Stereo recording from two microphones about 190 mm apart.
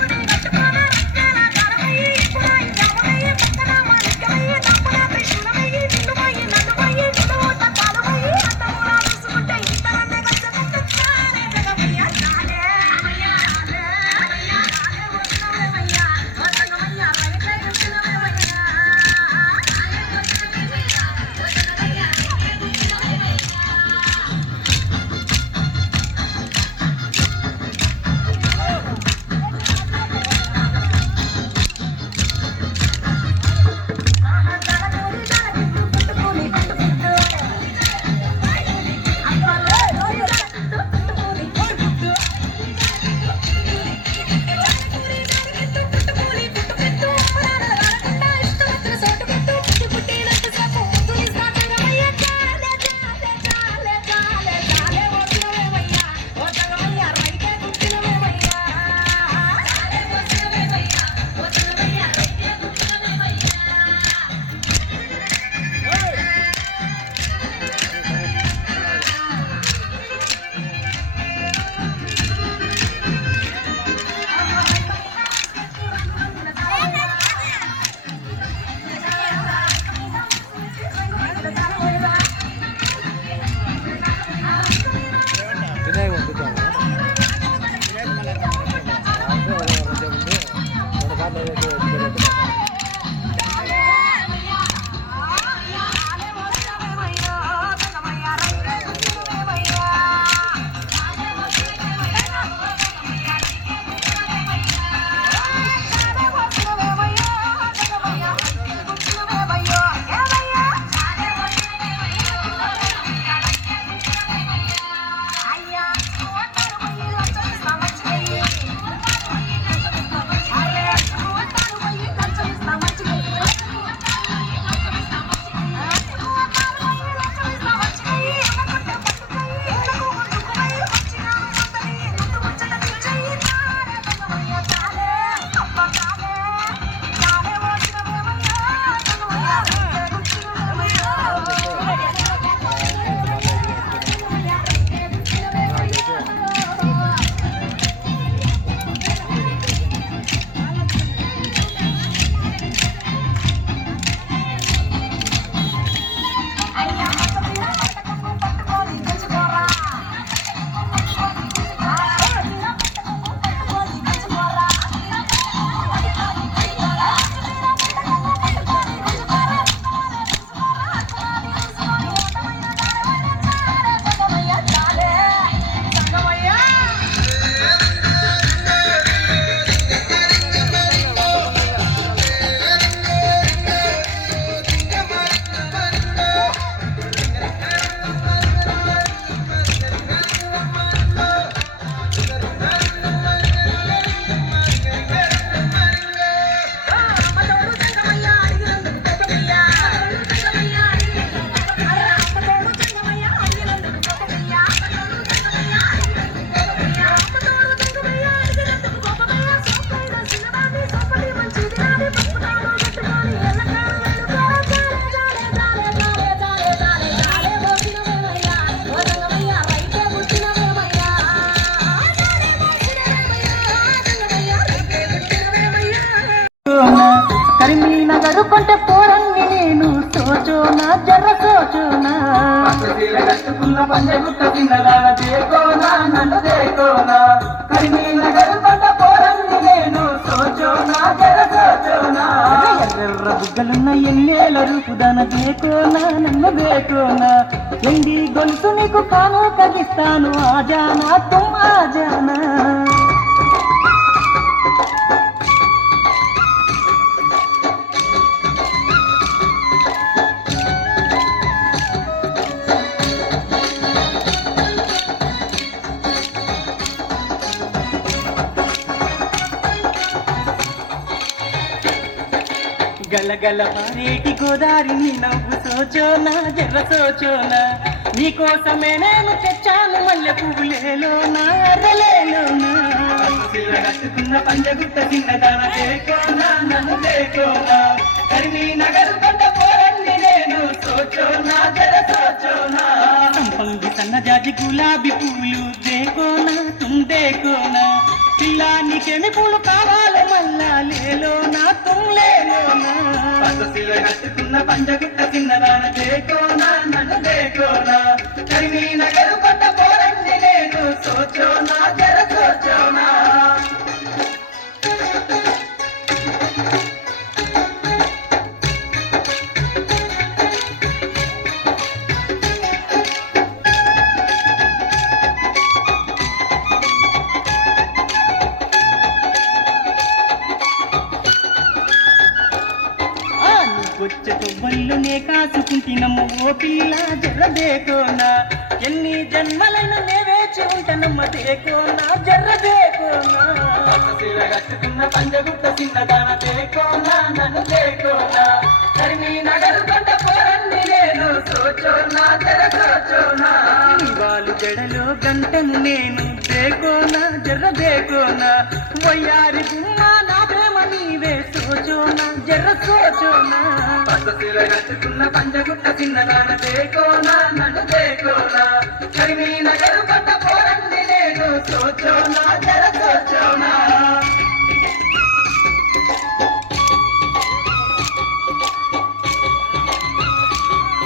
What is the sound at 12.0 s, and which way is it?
Music, 50° left (ahead or behind).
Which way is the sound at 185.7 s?
5° left (ahead or behind).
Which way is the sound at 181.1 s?
35° right (ahead or behind).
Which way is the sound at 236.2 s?
Centre (ahead or behind).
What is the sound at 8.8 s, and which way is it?
Music, 5° right (ahead or behind).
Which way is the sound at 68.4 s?
40° left (ahead or behind).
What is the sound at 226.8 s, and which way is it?
Music, 20° right (ahead or behind).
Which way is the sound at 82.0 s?
55° left (ahead or behind).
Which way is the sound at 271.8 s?
35° left (ahead or behind).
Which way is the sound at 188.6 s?
30° left (ahead or behind).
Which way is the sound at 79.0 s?
45° left (ahead or behind).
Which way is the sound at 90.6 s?
30° left (ahead or behind).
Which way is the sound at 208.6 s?
35° left (ahead or behind).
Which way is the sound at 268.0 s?
25° left (ahead or behind).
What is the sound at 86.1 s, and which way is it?
Music, 45° left (ahead or behind).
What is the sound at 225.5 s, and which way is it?
Music, 75° right (ahead or behind).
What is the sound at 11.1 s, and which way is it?
Music, 25° left (ahead or behind).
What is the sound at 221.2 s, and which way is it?
Music, 30° right (ahead or behind).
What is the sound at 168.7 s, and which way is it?
Music, centre (ahead or behind).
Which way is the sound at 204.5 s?
50° left (ahead or behind).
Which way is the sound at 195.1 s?
50° left (ahead or behind).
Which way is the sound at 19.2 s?
60° left (ahead or behind).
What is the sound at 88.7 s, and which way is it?
Music, 35° left (ahead or behind).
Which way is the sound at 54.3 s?
40° left (ahead or behind).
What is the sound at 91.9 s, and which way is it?
Music, 20° left (ahead or behind).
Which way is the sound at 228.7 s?
20° right (ahead or behind).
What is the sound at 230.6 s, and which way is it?
Music, 10° right (ahead or behind).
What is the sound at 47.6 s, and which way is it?
Music, 50° left (ahead or behind).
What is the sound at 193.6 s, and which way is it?
Music, 30° left (ahead or behind).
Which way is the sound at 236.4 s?
15° right (ahead or behind).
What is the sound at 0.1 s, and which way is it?
Music, 65° right (ahead or behind).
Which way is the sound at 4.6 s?
40° right (ahead or behind).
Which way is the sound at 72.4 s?
40° left (ahead or behind).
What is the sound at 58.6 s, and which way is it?
Music, 35° left (ahead or behind).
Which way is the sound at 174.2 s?
25° right (ahead or behind).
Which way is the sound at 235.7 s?
15° right (ahead or behind).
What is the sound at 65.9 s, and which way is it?
Music, 40° left (ahead or behind).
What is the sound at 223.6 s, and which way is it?
Music, 50° right (ahead or behind).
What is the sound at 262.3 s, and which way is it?
Music, 30° left (ahead or behind).